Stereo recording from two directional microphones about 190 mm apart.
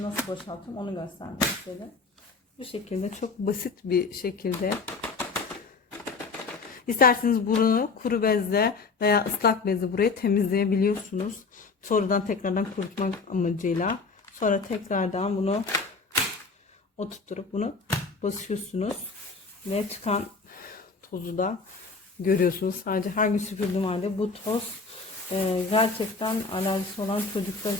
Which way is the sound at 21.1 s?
45° left (ahead or behind).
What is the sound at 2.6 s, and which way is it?
Speech, 35° left (ahead or behind).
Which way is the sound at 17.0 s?
40° left (ahead or behind).